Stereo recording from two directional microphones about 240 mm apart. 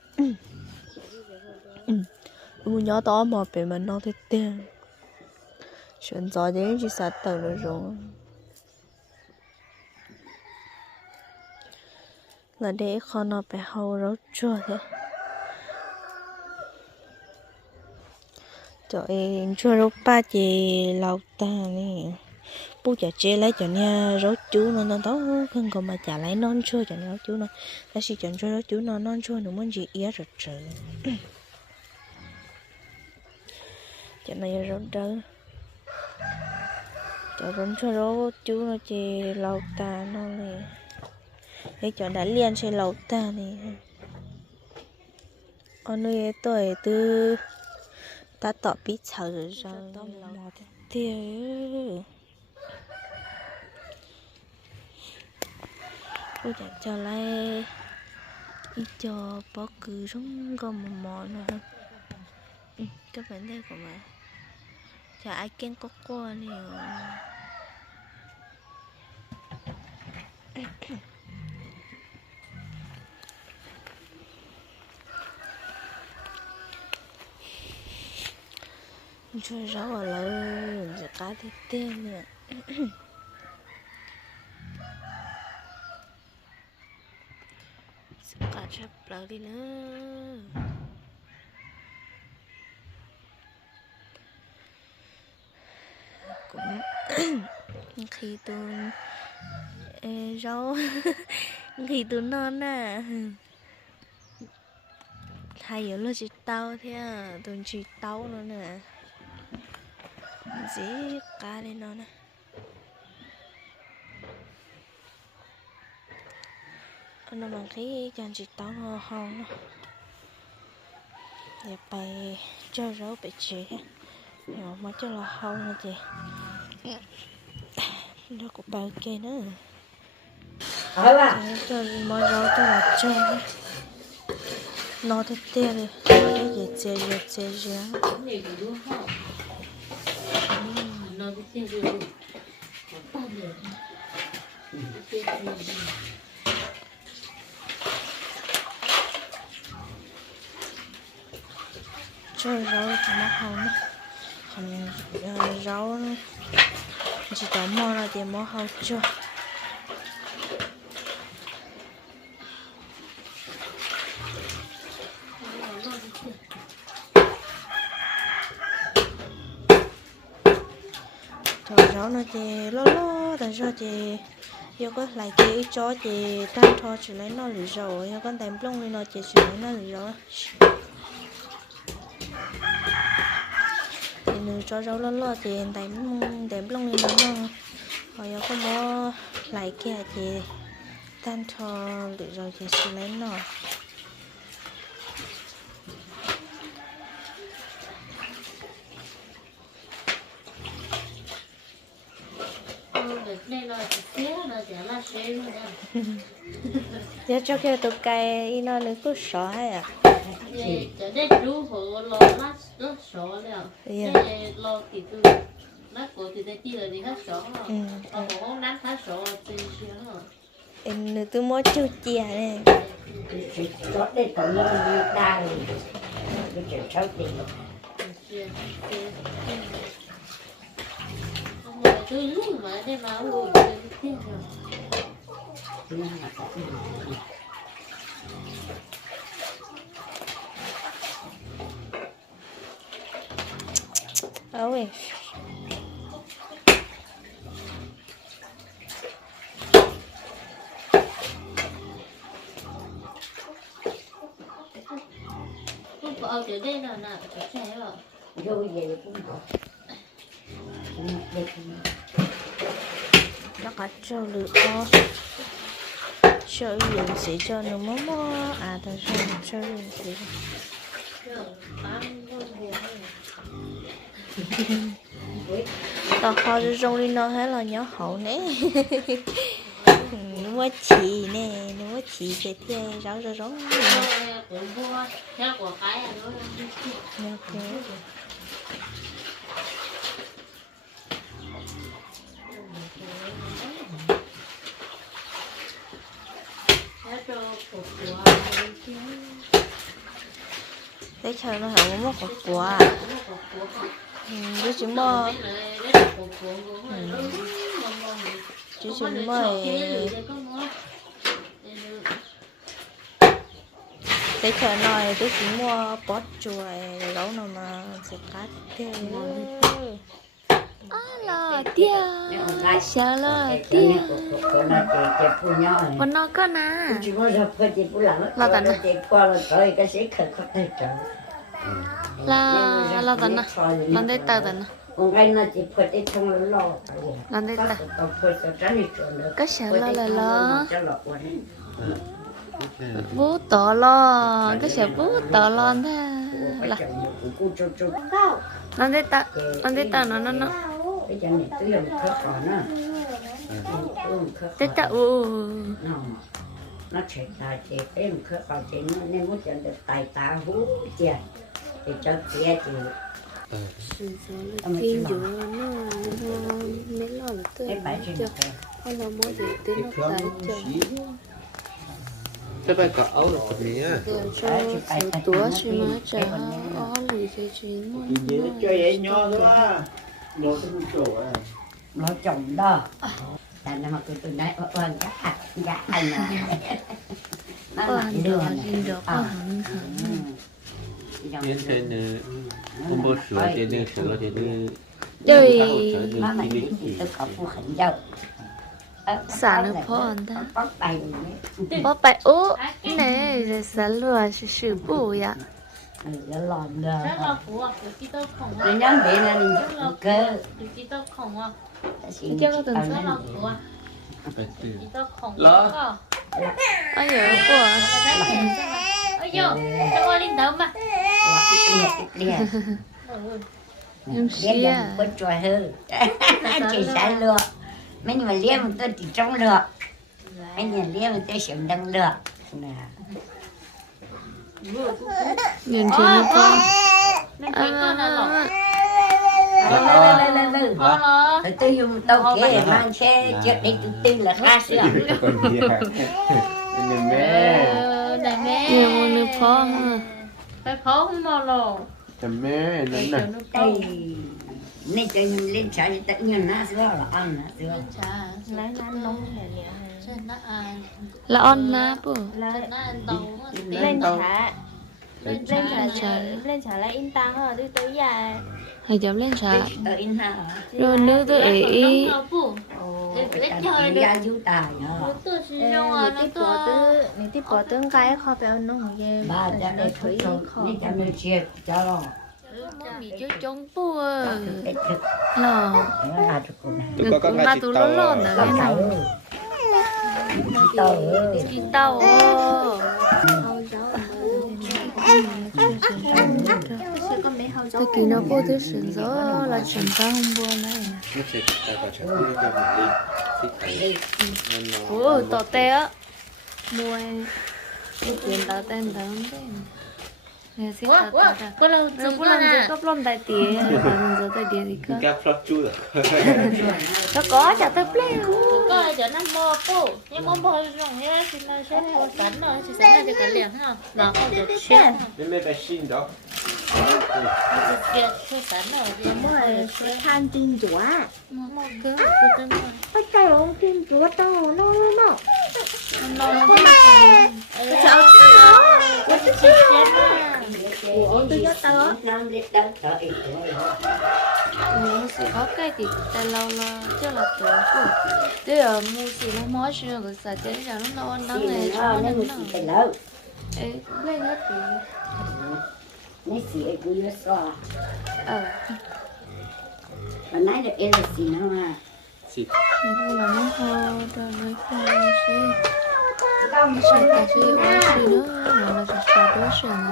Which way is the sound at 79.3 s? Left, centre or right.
Centre.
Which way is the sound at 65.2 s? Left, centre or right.
Centre.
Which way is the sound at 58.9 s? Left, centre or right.
Centre.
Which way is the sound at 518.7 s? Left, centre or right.
Right.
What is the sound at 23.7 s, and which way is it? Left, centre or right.
Speech, right.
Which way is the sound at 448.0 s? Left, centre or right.
Centre.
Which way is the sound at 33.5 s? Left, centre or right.
Centre.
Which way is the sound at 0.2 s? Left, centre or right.
Centre.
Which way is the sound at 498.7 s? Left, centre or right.
Centre.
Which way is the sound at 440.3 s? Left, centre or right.
Centre.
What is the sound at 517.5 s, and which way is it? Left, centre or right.
Speech, centre.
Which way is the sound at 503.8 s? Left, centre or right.
Right.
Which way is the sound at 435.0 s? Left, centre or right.
Centre.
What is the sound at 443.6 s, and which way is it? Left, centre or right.
A woman's voice, centre.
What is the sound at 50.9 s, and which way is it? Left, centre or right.
Speech, right.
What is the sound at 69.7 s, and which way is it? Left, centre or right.
Printer, right.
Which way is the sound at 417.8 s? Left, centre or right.
Centre.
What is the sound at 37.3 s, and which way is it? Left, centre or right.
Speech, centre.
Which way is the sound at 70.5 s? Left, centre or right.
Centre.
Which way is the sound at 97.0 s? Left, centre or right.
Centre.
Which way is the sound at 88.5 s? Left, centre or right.
Centre.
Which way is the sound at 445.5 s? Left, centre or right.
Right.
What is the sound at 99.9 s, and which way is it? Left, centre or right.
Speech, centre.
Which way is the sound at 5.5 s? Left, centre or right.
Centre.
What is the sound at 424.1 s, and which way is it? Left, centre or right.
A woman's voice, centre.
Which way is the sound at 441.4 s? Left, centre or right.
Centre.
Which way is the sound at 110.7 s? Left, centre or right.
Centre.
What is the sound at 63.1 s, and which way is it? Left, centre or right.
Speech, centre.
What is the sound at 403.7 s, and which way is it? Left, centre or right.
A woman's voice, centre.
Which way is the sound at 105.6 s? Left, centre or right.
Centre.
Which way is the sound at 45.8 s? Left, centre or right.
Centre.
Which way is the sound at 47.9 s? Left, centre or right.
Centre.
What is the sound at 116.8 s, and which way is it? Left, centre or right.
Speech, centre.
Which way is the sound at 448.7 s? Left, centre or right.
Right.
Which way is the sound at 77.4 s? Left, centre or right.
Right.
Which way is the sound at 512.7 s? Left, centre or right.
Centre.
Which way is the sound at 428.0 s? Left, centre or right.
Centre.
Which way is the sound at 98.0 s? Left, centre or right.
Centre.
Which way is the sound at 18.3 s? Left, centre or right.
Centre.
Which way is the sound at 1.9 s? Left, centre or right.
Centre.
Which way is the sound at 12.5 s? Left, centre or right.
Centre.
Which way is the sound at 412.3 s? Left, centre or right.
Right.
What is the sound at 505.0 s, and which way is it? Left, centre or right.
Speech, centre.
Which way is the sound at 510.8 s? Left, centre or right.
Right.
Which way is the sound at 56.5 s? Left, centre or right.
Right.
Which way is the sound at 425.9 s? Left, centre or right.
Centre.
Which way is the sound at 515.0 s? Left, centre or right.
Right.